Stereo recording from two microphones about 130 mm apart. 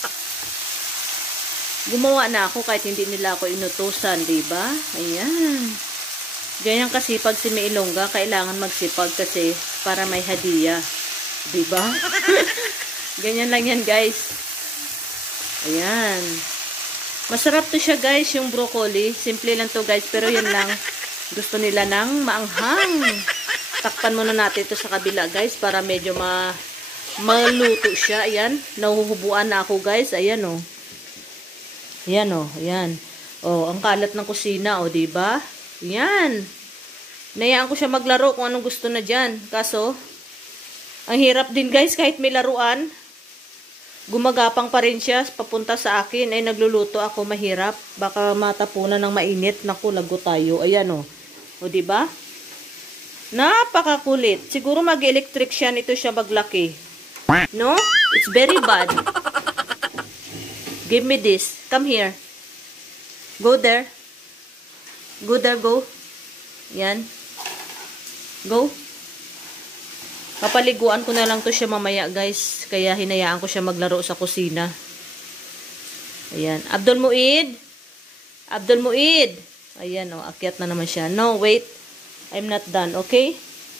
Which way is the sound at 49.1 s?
20° right (ahead or behind).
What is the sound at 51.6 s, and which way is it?
Speech, 5° right (ahead or behind).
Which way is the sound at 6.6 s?
5° right (ahead or behind).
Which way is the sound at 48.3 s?
40° right (ahead or behind).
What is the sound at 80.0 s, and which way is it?
Speech, 10° left (ahead or behind).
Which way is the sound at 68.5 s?
Centre (ahead or behind).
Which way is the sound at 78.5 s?
5° left (ahead or behind).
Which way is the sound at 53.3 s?
10° right (ahead or behind).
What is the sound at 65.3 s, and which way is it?
Speech, 20° right (ahead or behind).